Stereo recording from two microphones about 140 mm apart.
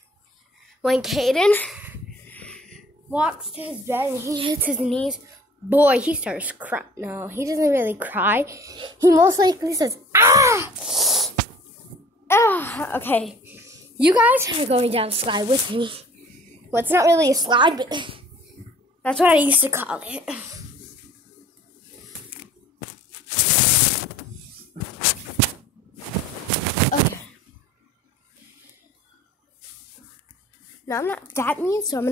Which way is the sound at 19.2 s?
10° right (ahead or behind).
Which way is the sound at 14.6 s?
45° right (ahead or behind).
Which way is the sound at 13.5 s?
10° right (ahead or behind).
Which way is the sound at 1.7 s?
10° right (ahead or behind).